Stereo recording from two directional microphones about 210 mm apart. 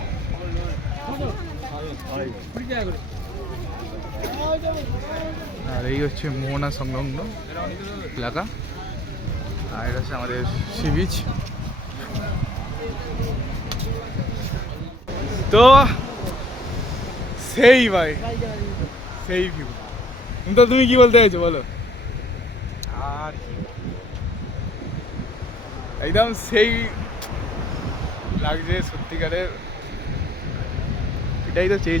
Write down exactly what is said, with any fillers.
আর এই হচ্ছে মোহনা সংলগ্ন এলাকা, আর এটা হচ্ছে আমাদের সি বিচ। তো সেই ভাই সেই ভিউ। তো তুমি কি বলতে চাইছো বলো? আর একদম সেই লাগছে সত্যিকারের, এটাই তো চেয়েছি।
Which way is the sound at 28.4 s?
5° left (ahead or behind).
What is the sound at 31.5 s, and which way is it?
Speech, 5° left (ahead or behind).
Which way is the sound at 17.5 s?
Centre (ahead or behind).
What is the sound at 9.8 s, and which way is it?
Speech, centre (ahead or behind).